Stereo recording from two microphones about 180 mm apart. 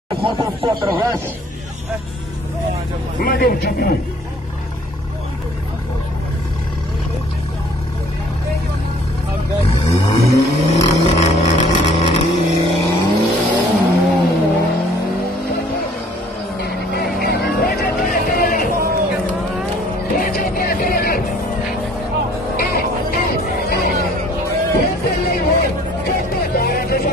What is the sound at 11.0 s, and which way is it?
Vehicle, 35° left (ahead or behind).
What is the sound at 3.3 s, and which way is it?
Speech, 55° left (ahead or behind).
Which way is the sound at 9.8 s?
30° left (ahead or behind).